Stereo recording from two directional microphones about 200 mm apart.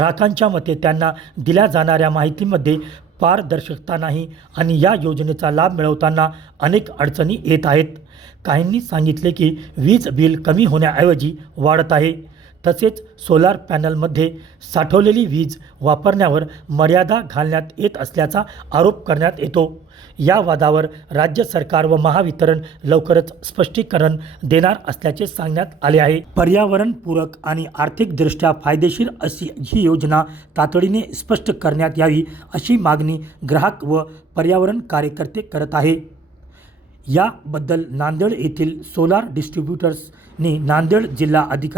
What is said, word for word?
ग्राहकांच्या मते त्यांना दिल्या जाणाऱ्या माहितीमध्ये पारदर्शकता नाही आणि या योजनेचा लाभ मिळवताना अनेक अडचणी येत आहेत। काहींनी सांगितले की वीज बिल कमी होण्याऐवजी वाढत आहे, तसेच सोलार पॅनलमध्ये साठवलेली वीज वापरण्यावर मर्यादा घालण्यात येत असल्याचा आरोप करण्यात येतो। या वादावर राज्य सरकार व महावितरण लवकरच स्पष्टीकरण देणार असल्याचे सांगण्यात आले आहे। पर्यावरणपूरक आणि आर्थिकदृष्ट्या फायदेशीर अशी ही योजना तातडीने स्पष्ट करण्यात यावी अशी मागणी ग्राहक व पर्यावरण कार्यकर्ते करत आहे। याबद्दल नांदेड येथील सोलार डिस्ट्रीब्युटर्सनी नांदेड जिल्हा अधिकारी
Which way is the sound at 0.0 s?
25° right (ahead or behind).